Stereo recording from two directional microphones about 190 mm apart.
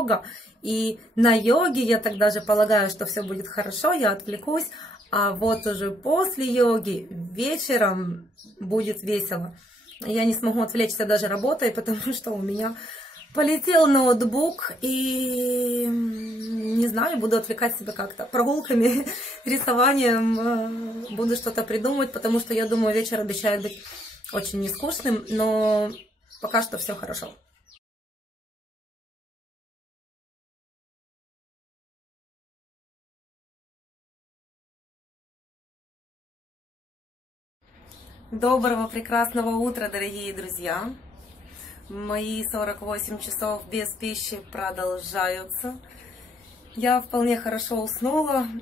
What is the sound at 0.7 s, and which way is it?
Speech, centre (ahead or behind).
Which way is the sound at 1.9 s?
25° left (ahead or behind).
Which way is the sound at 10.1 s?
25° left (ahead or behind).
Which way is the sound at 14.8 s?
Centre (ahead or behind).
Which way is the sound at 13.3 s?
25° left (ahead or behind).